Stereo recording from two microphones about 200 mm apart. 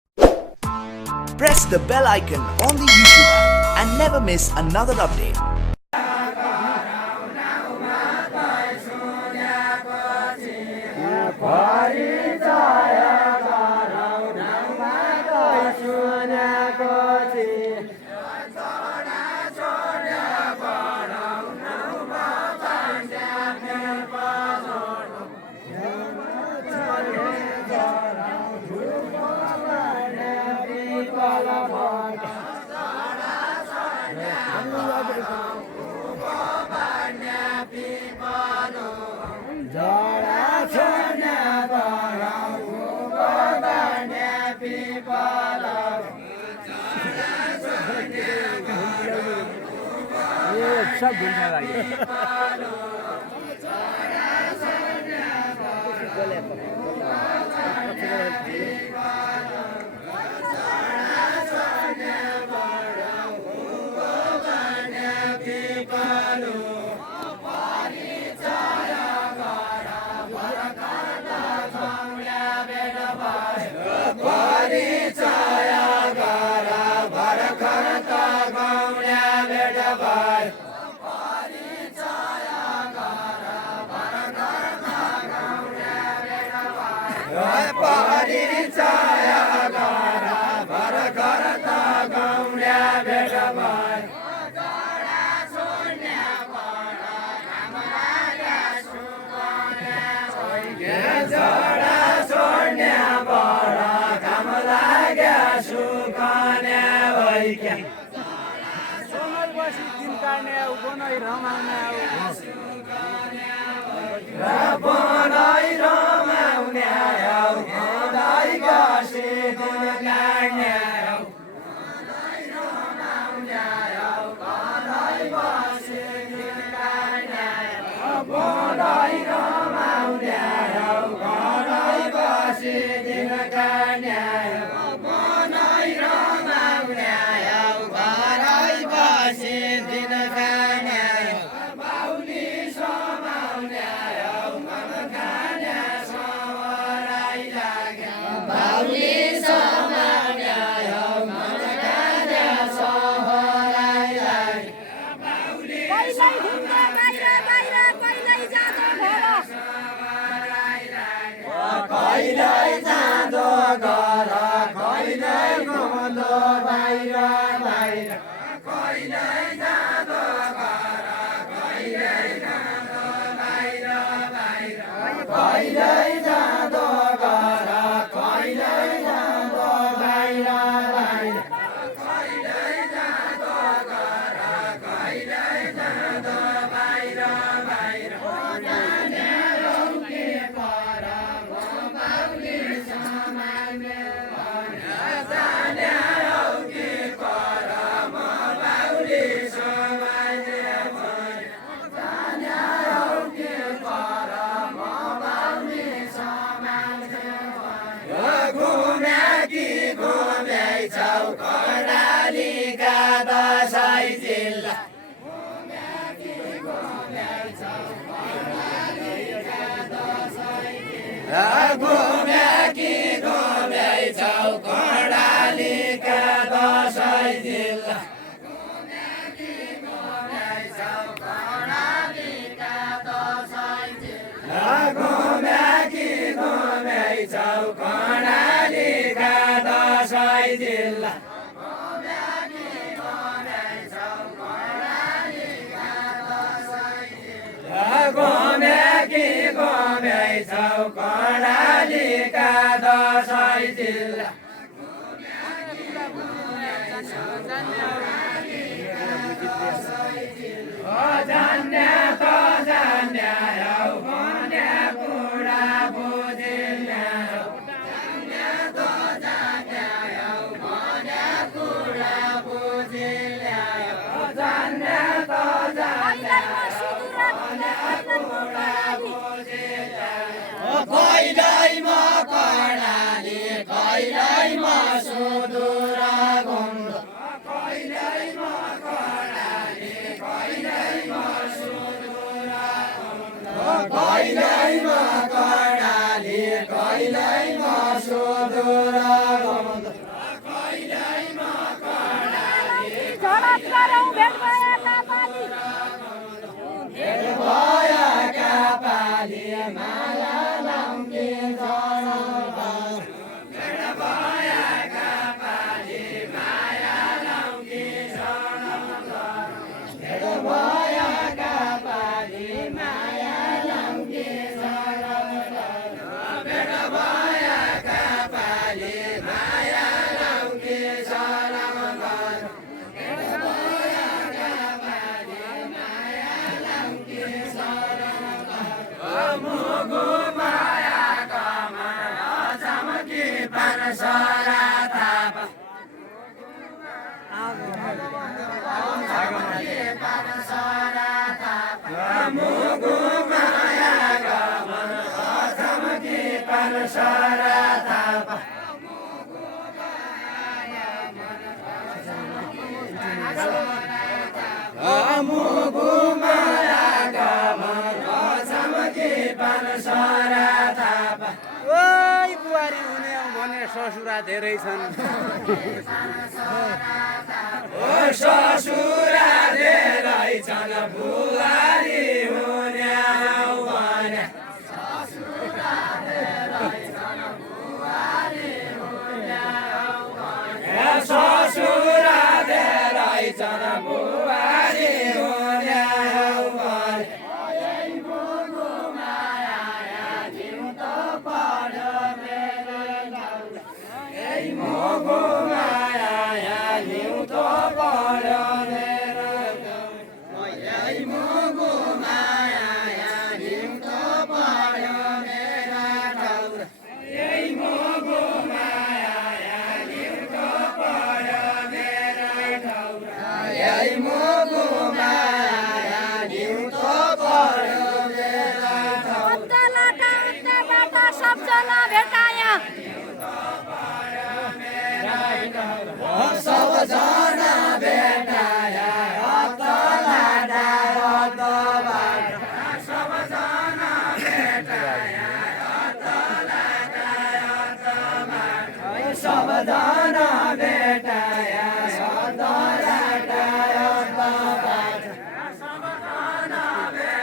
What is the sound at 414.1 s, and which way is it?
Chant, 60° right (ahead or behind).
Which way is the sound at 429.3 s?
55° right (ahead or behind).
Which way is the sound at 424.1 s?
50° right (ahead or behind).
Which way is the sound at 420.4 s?
40° left (ahead or behind).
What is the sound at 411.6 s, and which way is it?
Chant, 60° right (ahead or behind).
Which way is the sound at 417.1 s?
45° left (ahead or behind).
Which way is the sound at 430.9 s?
15° right (ahead or behind).